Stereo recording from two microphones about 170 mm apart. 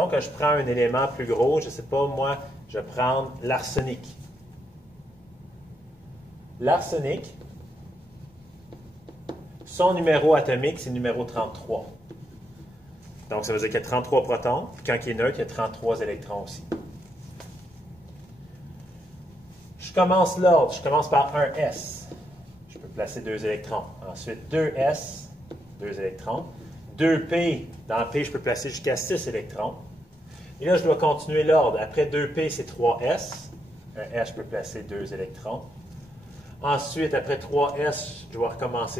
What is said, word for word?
Donc, je prends un élément plus gros, je ne sais pas, moi, je vais prendre l'arsenic. L'arsenic, son numéro atomique, c'est numéro trente-trois. Donc, ça veut dire qu'il y a trente-trois protons, puis quand il est neutre, il y a trente-trois électrons aussi. Je commence l'ordre, je commence par un S. Je peux placer deux électrons. Ensuite, deux S, deux électrons. deux P, dans P, je peux placer jusqu'à six électrons. Et là, je dois continuer l'ordre. Après deux P, c'est trois S. Un S, je peux placer deux électrons. Ensuite, après trois S, je dois recommencer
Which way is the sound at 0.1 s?
10° left (ahead or behind).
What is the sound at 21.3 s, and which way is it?
Speech, 5° right (ahead or behind).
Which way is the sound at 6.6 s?
10° right (ahead or behind).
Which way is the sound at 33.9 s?
5° right (ahead or behind).